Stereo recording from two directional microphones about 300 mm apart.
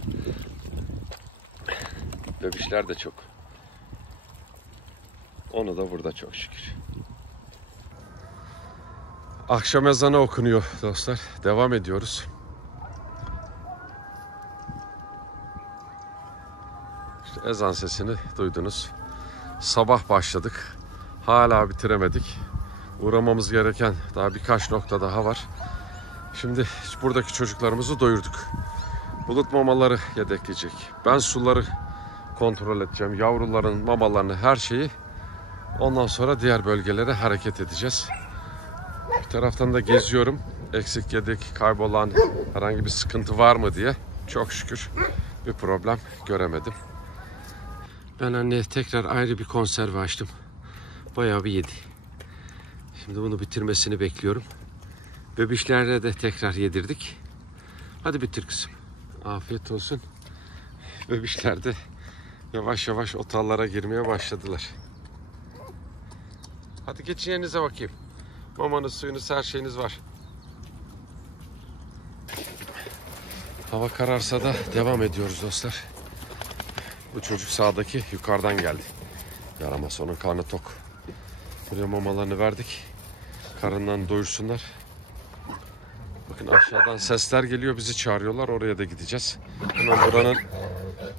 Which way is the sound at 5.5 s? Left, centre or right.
Centre.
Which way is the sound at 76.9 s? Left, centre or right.
Centre.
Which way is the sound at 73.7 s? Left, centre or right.
Centre.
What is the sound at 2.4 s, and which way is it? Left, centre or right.
Speech, centre.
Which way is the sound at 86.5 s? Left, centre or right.
Centre.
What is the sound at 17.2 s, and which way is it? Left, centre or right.
Speech, centre.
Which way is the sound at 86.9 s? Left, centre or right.
Centre.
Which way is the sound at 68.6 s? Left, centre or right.
Centre.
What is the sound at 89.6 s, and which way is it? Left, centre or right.
Speech, left.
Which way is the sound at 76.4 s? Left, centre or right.
Centre.